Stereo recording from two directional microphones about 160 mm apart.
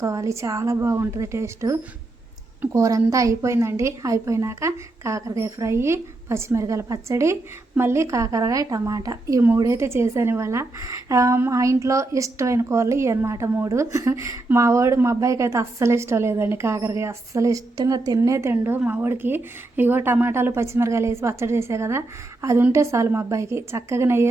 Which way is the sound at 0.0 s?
20° right (ahead or behind).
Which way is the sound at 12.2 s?
20° right (ahead or behind).